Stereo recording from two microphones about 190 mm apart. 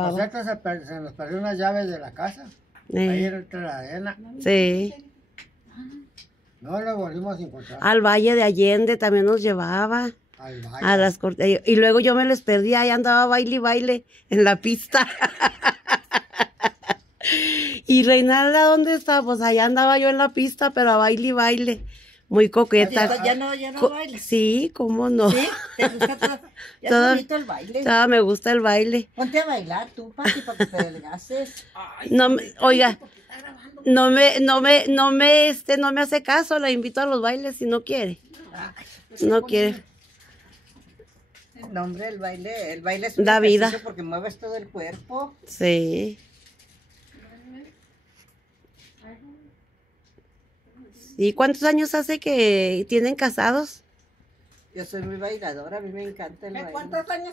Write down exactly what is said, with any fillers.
Nosotros se, per se nos perdió unas llaves de la casa, eh. ahí entre la arena. Sí. No lo volvimos a encontrar. Al Valle de Allende también nos llevaba. Al valle. A las cortes. Y luego yo me les perdí, ahí andaba baile y baile en la pista. Y Reinalda, ¿dónde está? Pues allá andaba yo en la pista, pero a baile y baile. Muy coqueta. ¿Ya, ya no, ya no baila? Sí, ¿cómo no? ¿Sí? ¿Te gusta todo? Ya todo, es bonito el baile. Todo, me gusta el baile. Ponte a bailar tú, Pati, para que te adelgaces. No, me, oiga, no me, no me, no me, este, no me hace caso, la invito a los bailes si no quiere. Ay, no quiere. No, hombre, el baile, el baile es un da vida porque mueves todo el cuerpo. Sí. ¿Y cuántos años hace que tienen casados? Yo soy muy bailadora, a mí me encanta el baile. ¿Cuántos años?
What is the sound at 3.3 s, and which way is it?
Speech, 5° right (ahead or behind).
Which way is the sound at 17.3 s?
15° left (ahead or behind).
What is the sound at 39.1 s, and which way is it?
Speech, centre (ahead or behind).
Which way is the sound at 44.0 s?
25° right (ahead or behind).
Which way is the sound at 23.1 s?
35° right (ahead or behind).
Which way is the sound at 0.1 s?
5° right (ahead or behind).